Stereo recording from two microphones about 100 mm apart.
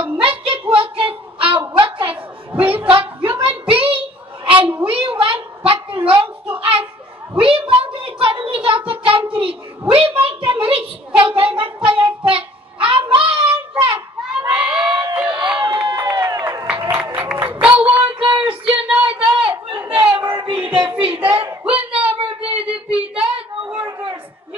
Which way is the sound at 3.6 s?
65° right (ahead or behind).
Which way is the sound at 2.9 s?
60° right (ahead or behind).